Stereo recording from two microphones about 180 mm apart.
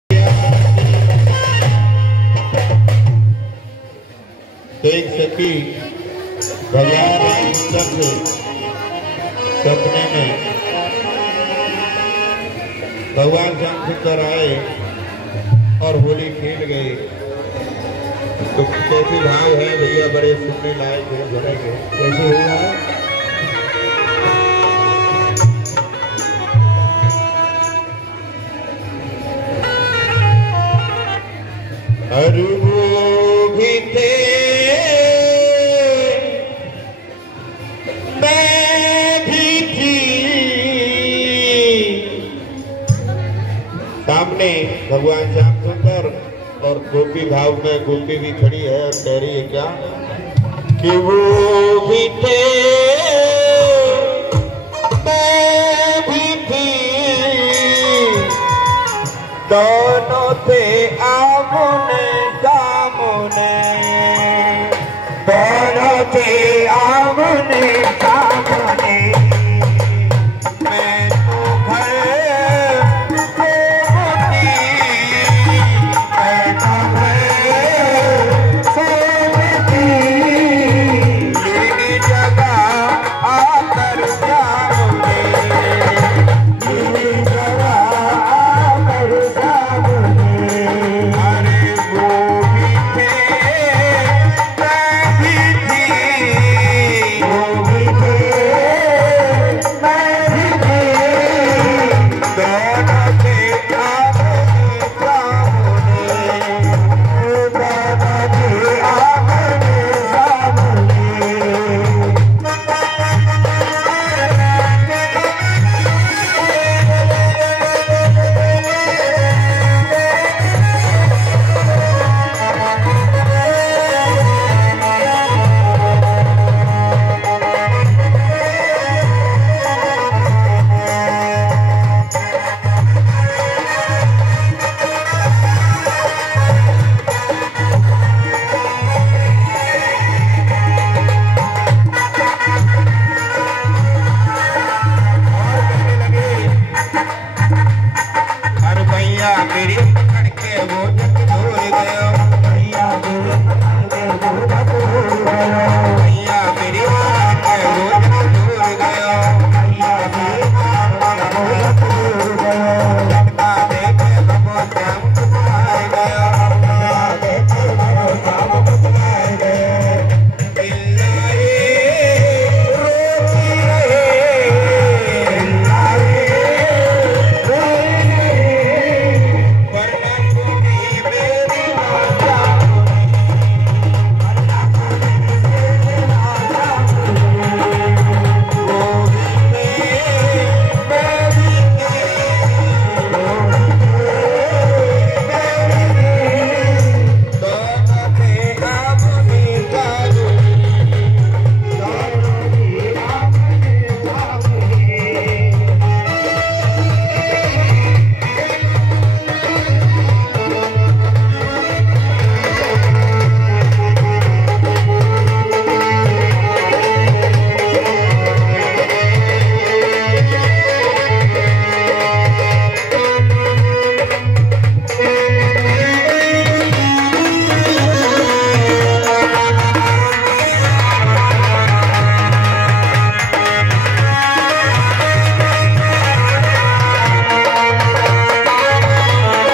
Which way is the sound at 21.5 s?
55° left (ahead or behind).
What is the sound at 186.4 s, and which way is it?
Music, 15° right (ahead or behind).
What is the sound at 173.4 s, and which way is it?
Music, 15° left (ahead or behind).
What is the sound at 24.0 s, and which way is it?
Music, 70° left (ahead or behind).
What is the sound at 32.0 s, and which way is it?
Mantra, 55° left (ahead or behind).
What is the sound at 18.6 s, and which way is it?
Speech, 70° left (ahead or behind).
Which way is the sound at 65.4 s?
5° right (ahead or behind).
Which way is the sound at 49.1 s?
35° left (ahead or behind).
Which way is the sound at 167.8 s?
30° left (ahead or behind).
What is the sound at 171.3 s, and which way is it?
Music, 50° left (ahead or behind).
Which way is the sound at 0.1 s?
50° left (ahead or behind).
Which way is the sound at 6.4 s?
50° left (ahead or behind).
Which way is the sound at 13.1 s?
55° left (ahead or behind).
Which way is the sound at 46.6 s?
50° left (ahead or behind).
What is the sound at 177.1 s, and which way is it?
Music, 20° right (ahead or behind).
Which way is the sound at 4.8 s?
50° left (ahead or behind).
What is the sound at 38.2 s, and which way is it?
Music, 50° left (ahead or behind).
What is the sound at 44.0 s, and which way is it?
Music, 50° left (ahead or behind).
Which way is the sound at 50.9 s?
15° left (ahead or behind).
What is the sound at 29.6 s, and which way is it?
Music, 60° left (ahead or behind).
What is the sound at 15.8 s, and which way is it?
Speech, 55° left (ahead or behind).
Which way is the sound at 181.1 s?
15° right (ahead or behind).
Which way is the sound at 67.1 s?
5° right (ahead or behind).